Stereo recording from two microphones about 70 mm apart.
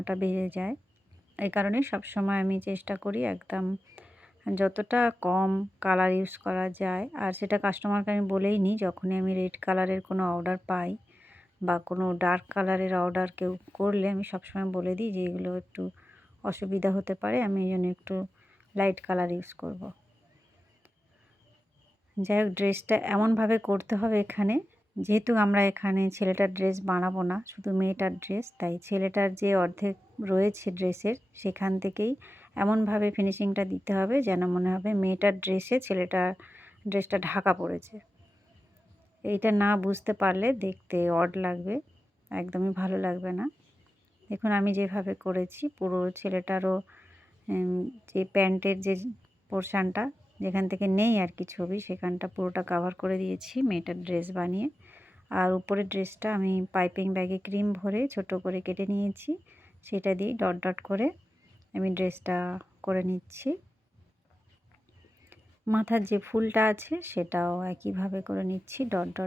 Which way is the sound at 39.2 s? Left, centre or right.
Right.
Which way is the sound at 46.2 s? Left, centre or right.
Right.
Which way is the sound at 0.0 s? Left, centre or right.
Right.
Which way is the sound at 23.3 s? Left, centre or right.
Right.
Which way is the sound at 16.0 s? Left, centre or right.
Right.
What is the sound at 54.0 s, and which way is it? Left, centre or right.
A woman's voice, centre.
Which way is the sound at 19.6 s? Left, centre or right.
Centre.